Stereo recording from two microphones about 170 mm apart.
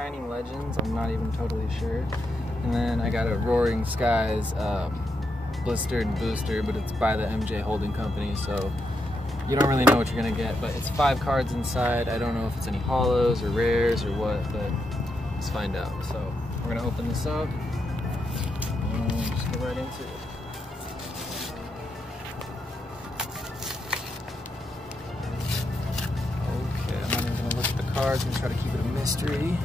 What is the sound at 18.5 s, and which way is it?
Speech, 5° right (ahead or behind).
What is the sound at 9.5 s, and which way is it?
Speech, 20° right (ahead or behind).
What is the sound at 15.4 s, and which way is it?
Speech, centre (ahead or behind).